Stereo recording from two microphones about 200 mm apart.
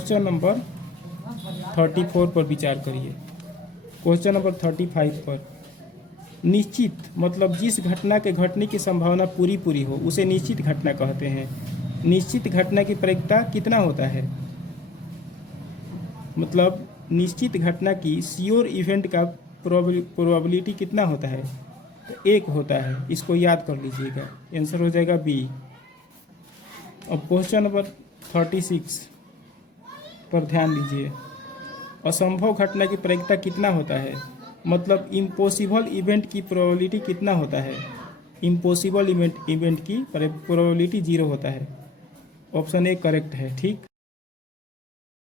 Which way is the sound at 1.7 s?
35° left (ahead or behind).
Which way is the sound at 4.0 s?
40° left (ahead or behind).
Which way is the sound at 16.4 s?
40° left (ahead or behind).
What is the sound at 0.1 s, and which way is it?
Speech, 40° left (ahead or behind).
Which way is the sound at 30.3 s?
40° left (ahead or behind).